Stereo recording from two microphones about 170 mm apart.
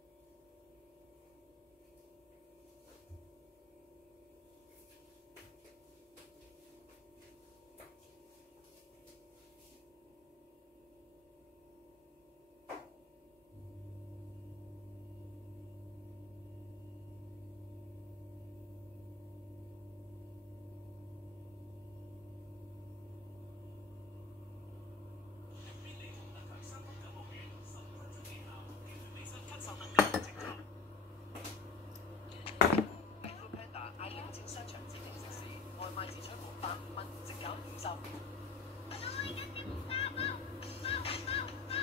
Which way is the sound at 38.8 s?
35° left (ahead or behind).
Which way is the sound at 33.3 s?
35° left (ahead or behind).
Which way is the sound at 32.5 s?
30° left (ahead or behind).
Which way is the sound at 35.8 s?
35° left (ahead or behind).